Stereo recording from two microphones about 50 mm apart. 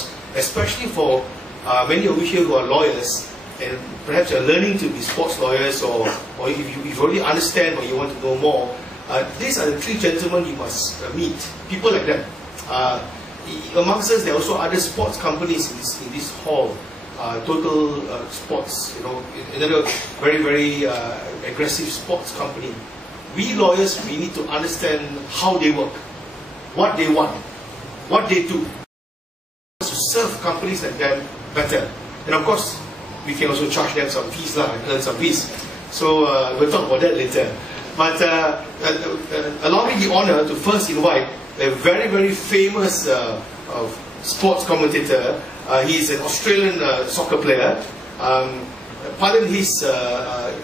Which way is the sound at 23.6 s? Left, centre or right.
Centre.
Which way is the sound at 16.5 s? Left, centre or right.
Centre.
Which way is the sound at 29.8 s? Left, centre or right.
Centre.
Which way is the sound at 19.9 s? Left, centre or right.
Left.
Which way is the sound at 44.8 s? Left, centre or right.
Centre.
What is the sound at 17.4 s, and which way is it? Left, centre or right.
A man's voice, centre.